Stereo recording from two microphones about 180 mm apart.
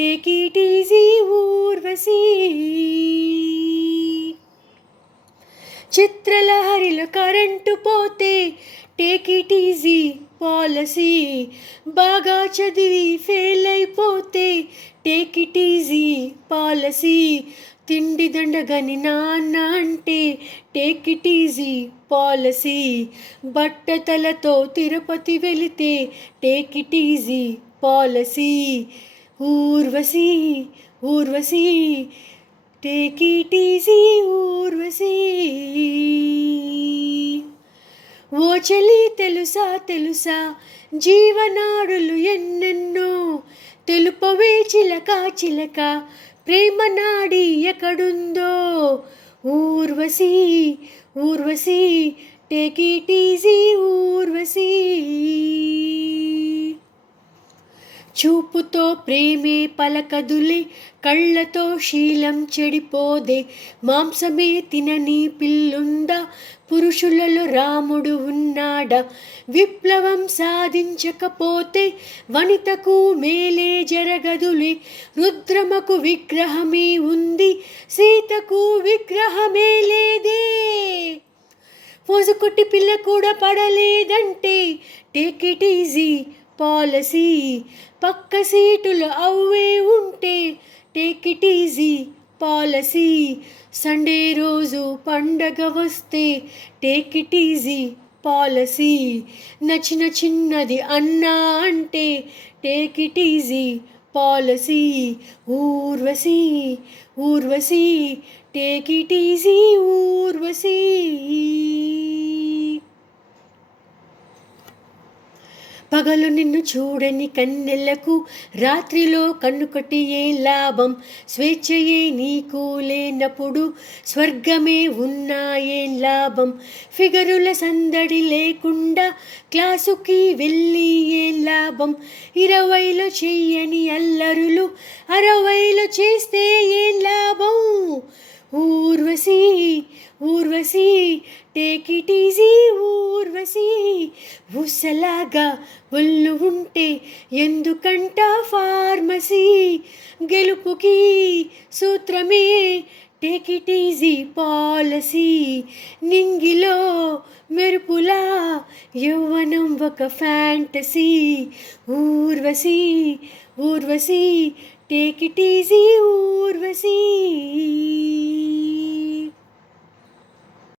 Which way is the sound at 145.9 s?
20° right (ahead or behind).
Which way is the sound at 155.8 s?
20° right (ahead or behind).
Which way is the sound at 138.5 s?
20° right (ahead or behind).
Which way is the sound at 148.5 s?
15° right (ahead or behind).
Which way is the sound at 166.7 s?
20° right (ahead or behind).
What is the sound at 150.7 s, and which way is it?
Speech, 15° right (ahead or behind).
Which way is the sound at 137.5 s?
Centre (ahead or behind).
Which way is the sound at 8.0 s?
20° right (ahead or behind).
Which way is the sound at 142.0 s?
20° right (ahead or behind).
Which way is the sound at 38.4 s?
20° right (ahead or behind).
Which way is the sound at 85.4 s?
20° right (ahead or behind).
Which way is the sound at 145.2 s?
15° right (ahead or behind).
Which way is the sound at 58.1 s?
20° right (ahead or behind).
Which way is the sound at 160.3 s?
20° right (ahead or behind).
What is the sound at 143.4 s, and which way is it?
Child singing, 20° right (ahead or behind).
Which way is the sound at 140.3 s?
20° right (ahead or behind).